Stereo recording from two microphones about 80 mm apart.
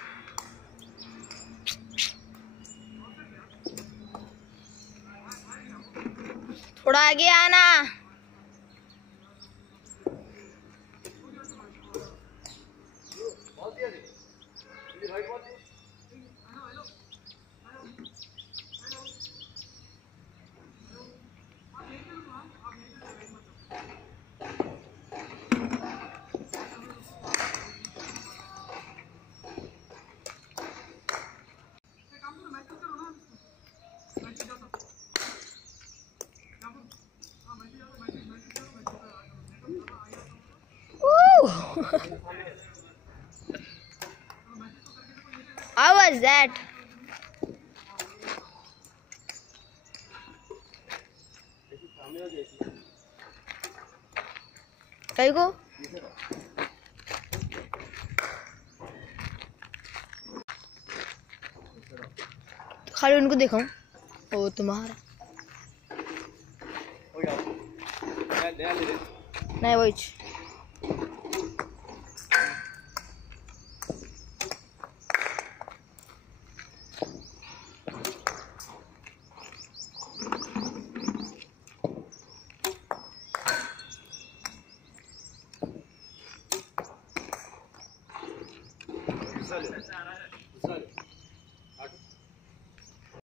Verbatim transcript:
थोड़ा आगे आना। How was that? कहीं को? खाली उनको दिखाऊं? ओ तुम्हारा? नहीं वही। Güzel. Güzel.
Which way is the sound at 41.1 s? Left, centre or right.
Centre.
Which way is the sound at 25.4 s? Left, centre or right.
Centre.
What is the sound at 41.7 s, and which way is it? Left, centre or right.
Throat clearing, centre.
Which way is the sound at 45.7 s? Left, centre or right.
Centre.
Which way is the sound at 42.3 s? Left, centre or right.
Right.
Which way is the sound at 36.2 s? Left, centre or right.
Centre.